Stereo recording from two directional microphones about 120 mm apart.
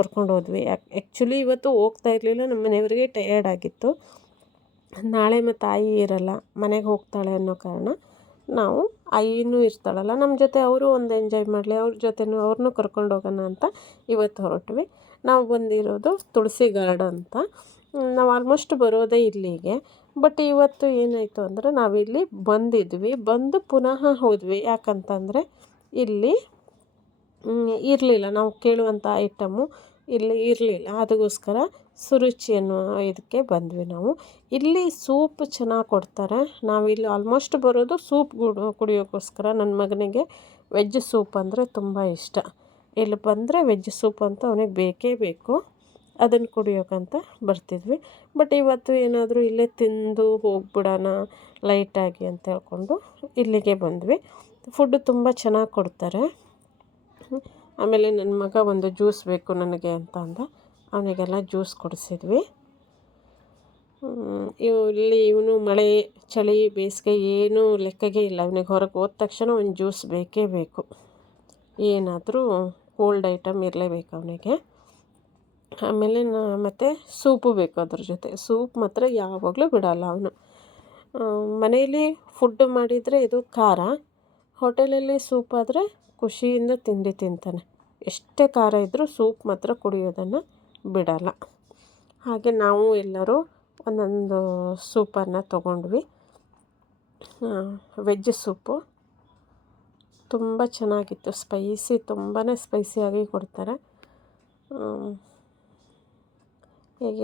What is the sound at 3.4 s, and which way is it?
A woman's voice, 55° left (ahead or behind).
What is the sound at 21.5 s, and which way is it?
Speech, 40° left (ahead or behind).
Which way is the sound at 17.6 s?
30° left (ahead or behind).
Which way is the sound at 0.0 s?
40° left (ahead or behind).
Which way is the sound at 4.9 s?
40° left (ahead or behind).